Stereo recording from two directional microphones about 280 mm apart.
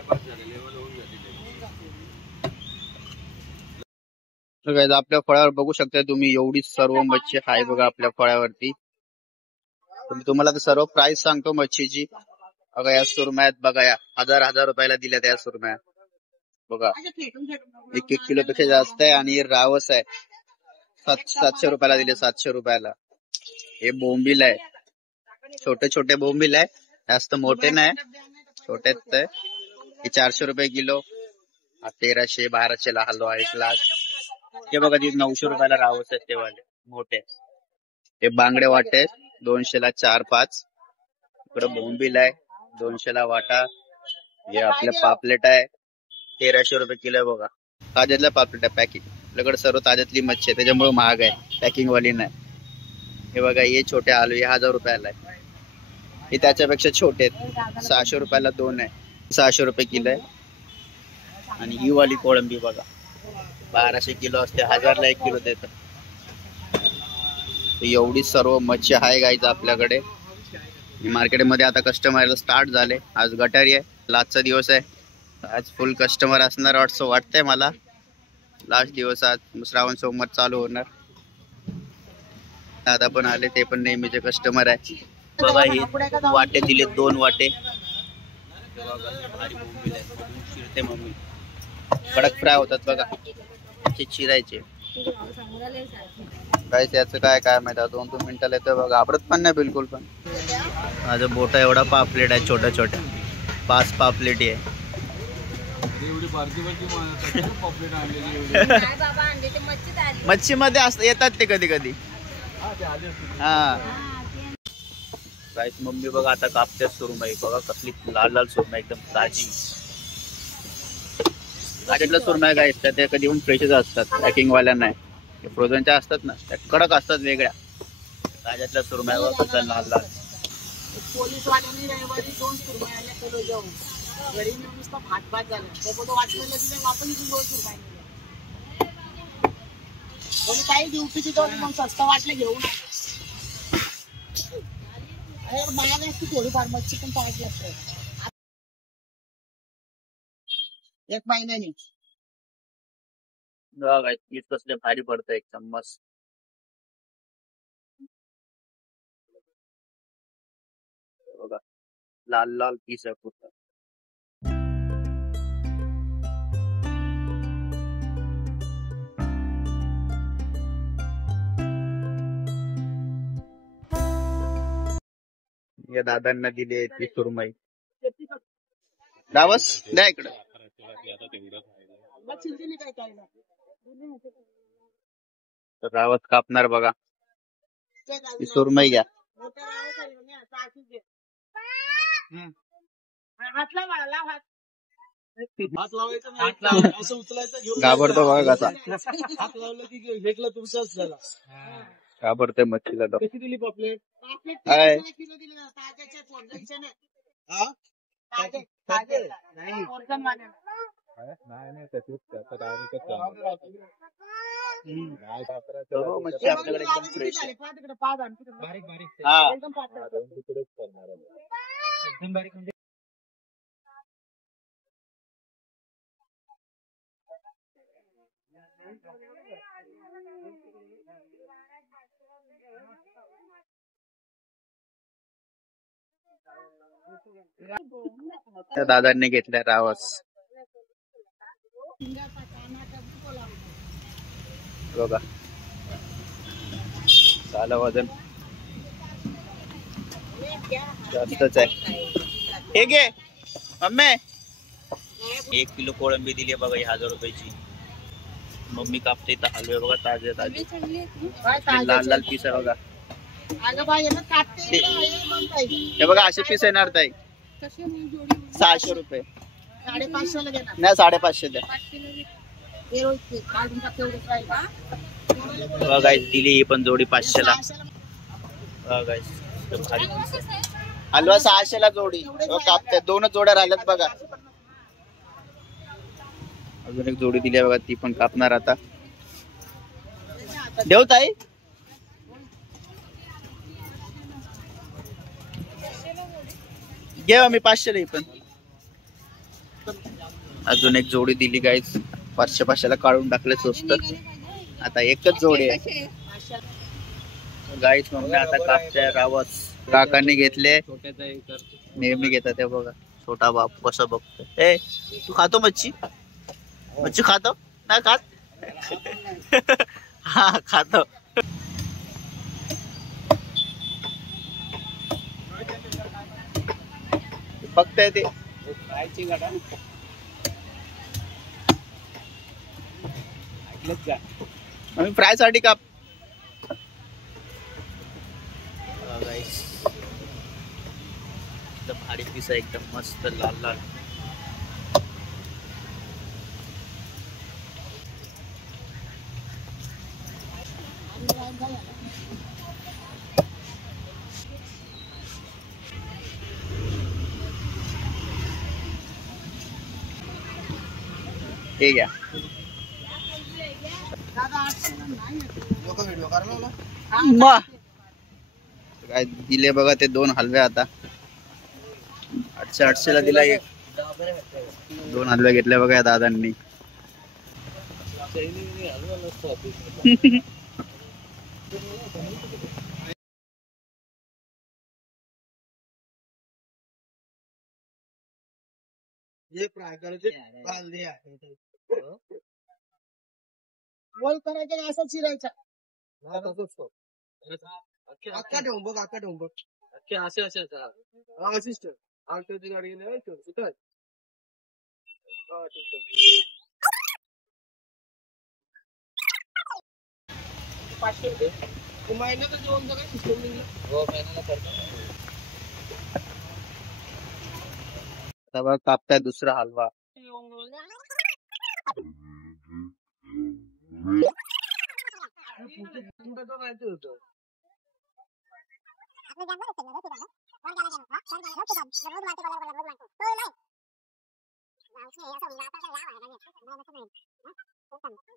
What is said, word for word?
तर गाईज आपल्या फळ्यावर बघू शकता तुम्ही एवढी सर्व मच्छी आहे बघा आपल्या फळ्यावरती. मी तुम्हाला सर्व प्राइस सांगतो मच्छीची. बघा या सुरमयात बघा या हजार हजार रुपयाला दिल्या त्या सुरमया बघा एक एक किलो पेक्षा जास्त आहे. आणि रावस आहे सात सातशे रुपयाला दिले सातशे रुपयाला. हे बोंबील आहे छोटे छोटे बोंबील आहे जास्त मोठे नाही छोटेच आहे. हे चारशे रुपये किलो तेराशे बाराशे ला हलवा एक लाख. हे बघा तिथे नऊशे रुपयाला रावस आहेत ते वाले मोठे. हे बांगडे वाटे दोनशे ला चार पाच. इकडे बोंबील आहे दोनशे ला वाटा. हे आपले पापलेट आहे तेराशे रुपये किलो आहे बघा. ताज्यातल्या पापलेट आहे पॅकिंग. आपल्याकडे सर्व ताज्यातली मच्छी आहे त्याच्यामुळे महाग आहे पॅकिंग वाली नाही. हे बघा हे छोटे आलू हे हजार रुपयाला आहे. हे त्याच्यापेक्षा छोटे आहेत सहाशे रुपयाला दोन आहे सहाशे रुपये किलो आहे. आणि ही वाली कोळंबी बघा बाराशे किलो असते हजारला एक किलो देतात. एवढी सर्व मच्छी आहे गाईज आपल्याकडे. मार्केटमध्ये आता कस्टमर स्टार्ट झाले. आज गटारी आहे लास्टचा दिवस आहे. आज फुल कस्टमर असणार वाटतं वाटतंय मला. लास्ट दिवस आज श्रावण सोमवार चालू होणार. दादा पण आले ते पण नेहमीचे कस्टमर आहे. बघा हे वाटे दिले दोन वाटे. चिरते मम्मी कडक फ्राय होतात बघा चिरायचे काय त्याचं काय काय माहिती दोन दोन मिनिटाला येतं बघा. घाबरत पण नाही बिलकुल. पण माझा बोटा एवढा पापलेट आहे छोट्या छोट्या पाच पापलेटी आहे. मच्छी मध्ये असत येतात ते कधी कधी. हा गाईस मम्मी बघा आता कापते सुरमई बघा कसली लाल लाल सुरमई एकदम ताजी. ताज्यातल्या सुरमई काय असतात ते कधी पण फ्रेशच असतात पॅकिंग वाल्या नाही. फ्रोझनच्या असतात ना त्या कडक असतात वेगळ्या. ताज्यातल्या सुरमई बघा लाल लाल. पोलीस वाल्याने रविवारी दोन सुरमई आल्या किलो जाऊन घरी नुसतं भात भात झालं. ते फोटो वाचलेलं तिथे वापस दोन सुरमई कोणी काही ड्युटीची दोन मग स्वस्त वाटले घेऊन बाग असते थोडीफार मच्छी पण ताजी असते. एक महिन्यानी कसले भारी पडतं एकदम मस्त. बघा लाल लाल पीस आहे पूर्ण. या दादांना दिले ती सुरमई. रावस द्या इकडे. रावस कापणार बघा. सुरमई घ्या. घाबरतो बघा कसा हात लावलं की घेतलं तुमचाच झाला. घाबरते मच्छीला. कशी दिली पापलेट? मच्छी आपल्याकडे एकदम फ्रेश आहे. बारीक बारीक एकदम बारीक म्हणजे दादांनी घेतलाय रावस बघा साला वजन जास्तच आहे. हे घे मम्मी एक किलो कोळंबी दिली बघा हजार रुपयाची. मम्मी कापते इथं हलवे बघा ताजे ताजे लाल लाल पीस आहे बघा. हे बघा असे पीस येणार ताई सहाशे रुपये नाही साडेपाचशे द्या बघा. दिली ही पण जोडी पाचशे ला हलवा सहाशे ला जोडी कापते. दोनच जोड्या राहिल्यात बघा. अजून एक जोडी दिली बघा ती पण कापणार आता. देऊ ताई घे मी पाचशे ला पण. अजून एक जोडी दिली गाईज पाचशे पाचशे ला काढून टाकले स्वस्त. आता एकच जोडी आहे गाईज. मग आता कापते रावस काकांनी घेतले नेहमी घेतात ते बघा. छोटा बाप कसं बघतो. ए तू खातो मच्छी मच्छी खातो ना खात हा खातो. फक्त ते आम्ही फ्राय साठी काप भारी पीस आहे एकदम मस्त लाल लाल. ठीक आहे काय दिले बघा ते दोन हलवे. आता आठशे आठशे ला दिला एक. दोन हलवे घेतले बघा दादांनी. ये फ्राय करायचे काल द्या बोल करायचं असं चिरायचा अख्खा ठेवून बघ अख्खा ठेवून बघ अख्खे असे असे असिस्टंट आमची गाडी नाही सुद्धा. पाचशे रुपये महिन्याचं जेवण काय सिस्टम नाही हो महिन्याला करतो. आता कापताय दुसरा हलवा.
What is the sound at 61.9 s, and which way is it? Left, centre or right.
Speech, left.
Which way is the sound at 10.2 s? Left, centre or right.
Centre.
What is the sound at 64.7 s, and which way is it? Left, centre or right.
Speech, centre.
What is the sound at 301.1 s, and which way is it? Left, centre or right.
Speech, centre.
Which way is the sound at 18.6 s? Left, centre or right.
Centre.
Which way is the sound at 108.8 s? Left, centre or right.
Right.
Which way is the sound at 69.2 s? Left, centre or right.
Centre.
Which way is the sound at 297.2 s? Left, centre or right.
Centre.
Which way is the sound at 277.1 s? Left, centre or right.
Centre.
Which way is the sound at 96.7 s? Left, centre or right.
Centre.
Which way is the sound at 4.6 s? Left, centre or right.
Centre.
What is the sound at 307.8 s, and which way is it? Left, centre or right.
Speech, centre.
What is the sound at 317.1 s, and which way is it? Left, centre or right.
Speech, centre.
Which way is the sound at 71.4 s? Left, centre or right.
Centre.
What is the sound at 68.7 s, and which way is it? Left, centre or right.
Speech, centre.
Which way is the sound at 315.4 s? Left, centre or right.
Centre.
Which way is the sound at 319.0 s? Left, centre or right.
Centre.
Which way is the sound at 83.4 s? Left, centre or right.
Centre.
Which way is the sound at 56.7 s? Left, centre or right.
Centre.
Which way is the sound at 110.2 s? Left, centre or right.
Centre.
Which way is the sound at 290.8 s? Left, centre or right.
Centre.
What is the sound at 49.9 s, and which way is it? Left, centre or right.
Speech, centre.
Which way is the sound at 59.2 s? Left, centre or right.
Centre.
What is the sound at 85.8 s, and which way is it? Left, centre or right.
Speech, centre.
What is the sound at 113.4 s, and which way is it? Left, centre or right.
Speech, centre.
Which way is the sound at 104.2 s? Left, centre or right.
Centre.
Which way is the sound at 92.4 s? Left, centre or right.
Centre.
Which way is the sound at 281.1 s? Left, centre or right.
Centre.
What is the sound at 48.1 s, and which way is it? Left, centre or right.
Speech, left.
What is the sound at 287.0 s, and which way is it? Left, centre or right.
Speech, centre.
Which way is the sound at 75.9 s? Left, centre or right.
Centre.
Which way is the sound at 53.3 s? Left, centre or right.
Centre.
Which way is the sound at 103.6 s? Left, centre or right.
Centre.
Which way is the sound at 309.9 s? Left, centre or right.
Centre.